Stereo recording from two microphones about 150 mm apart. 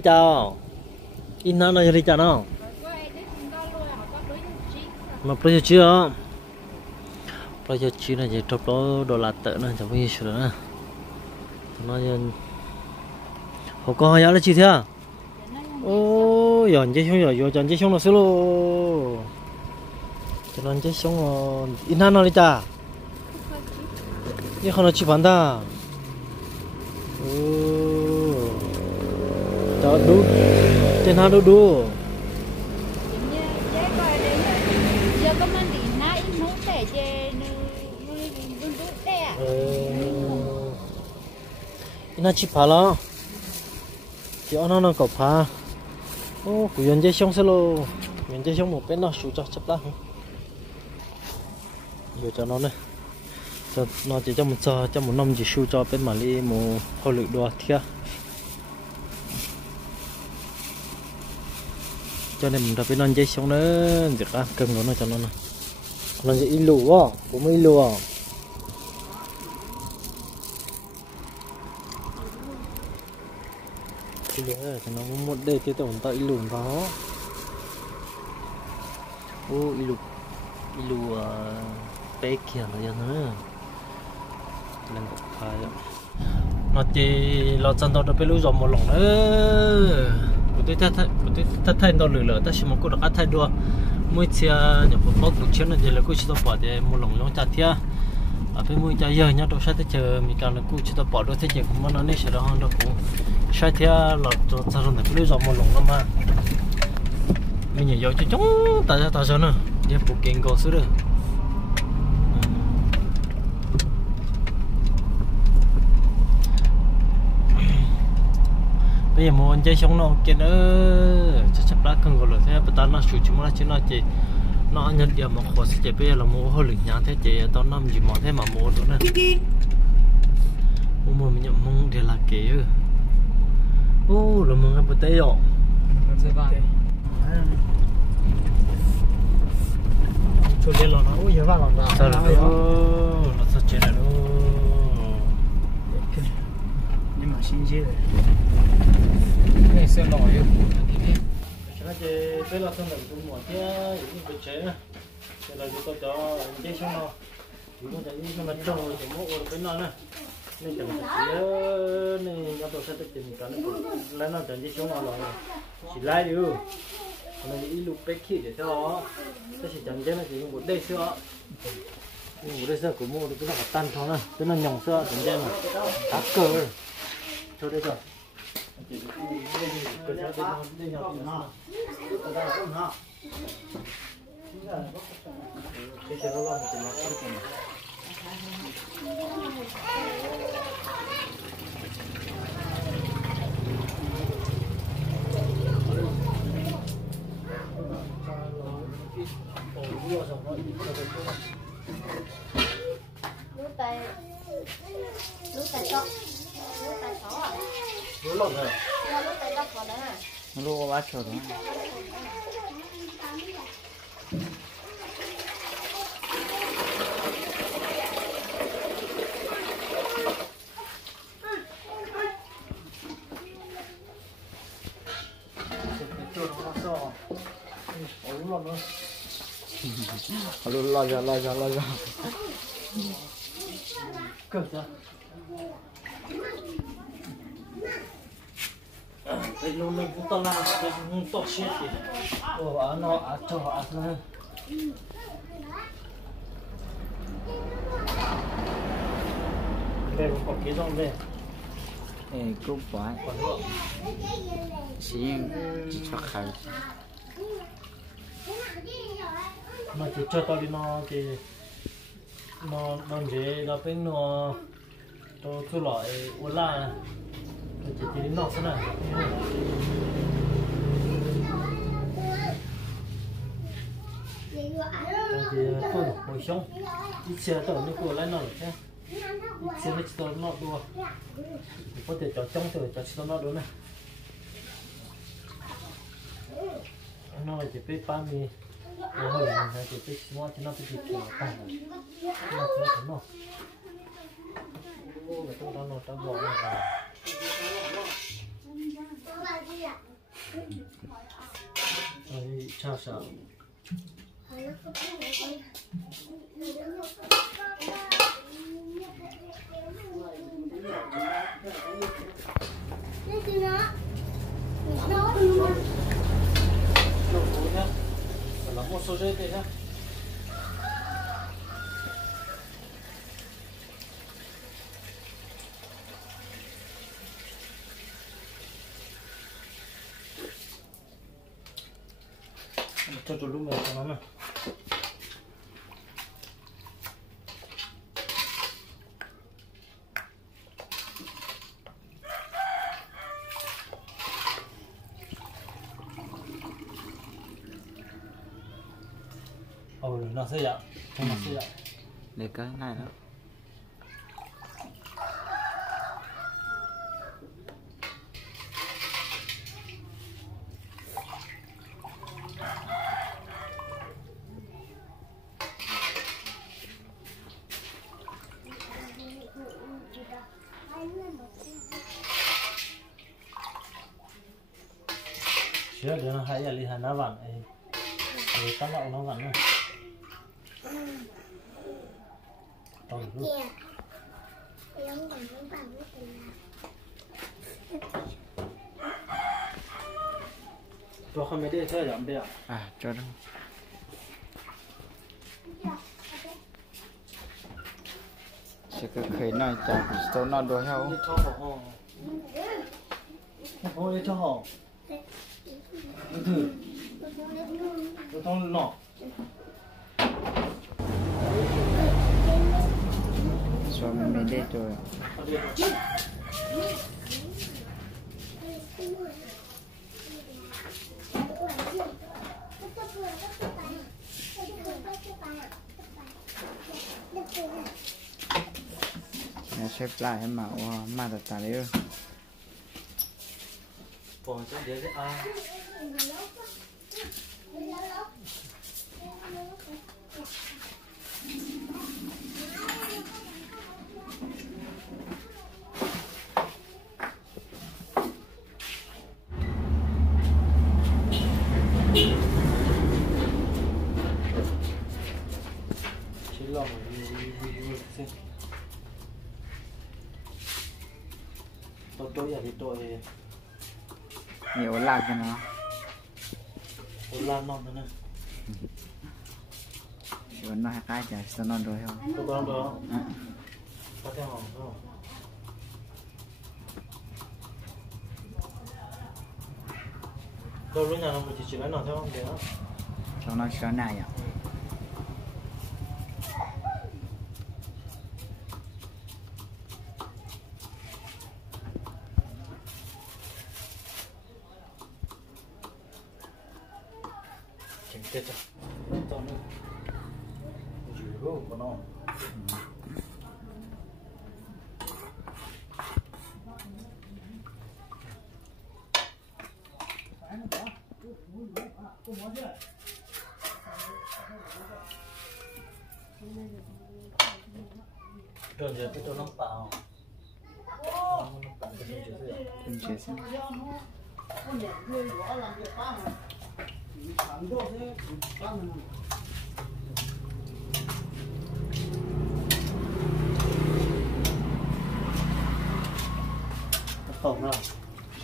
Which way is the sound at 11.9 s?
20° left (ahead or behind).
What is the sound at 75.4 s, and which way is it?
Speech, 5° left (ahead or behind).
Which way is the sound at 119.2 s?
Centre (ahead or behind).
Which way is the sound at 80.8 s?
10° left (ahead or behind).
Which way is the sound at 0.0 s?
10° left (ahead or behind).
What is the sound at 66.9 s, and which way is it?
Speech, 20° right (ahead or behind).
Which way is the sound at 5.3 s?
10° left (ahead or behind).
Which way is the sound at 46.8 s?
Centre (ahead or behind).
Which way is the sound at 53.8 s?
5° left (ahead or behind).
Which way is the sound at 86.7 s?
5° left (ahead or behind).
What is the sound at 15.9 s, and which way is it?
Speech, 10° left (ahead or behind).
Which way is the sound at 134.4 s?
10° right (ahead or behind).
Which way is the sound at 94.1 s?
5° left (ahead or behind).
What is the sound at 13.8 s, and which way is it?
Speech, 15° left (ahead or behind).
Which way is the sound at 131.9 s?
Centre (ahead or behind).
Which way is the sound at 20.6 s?
Centre (ahead or behind).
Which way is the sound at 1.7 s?
25° left (ahead or behind).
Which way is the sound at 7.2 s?
Centre (ahead or behind).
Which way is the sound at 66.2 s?
Centre (ahead or behind).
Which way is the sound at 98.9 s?
5° left (ahead or behind).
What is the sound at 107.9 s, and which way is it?
Speech, 5° right (ahead or behind).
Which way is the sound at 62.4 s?
Centre (ahead or behind).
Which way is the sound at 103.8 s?
5° left (ahead or behind).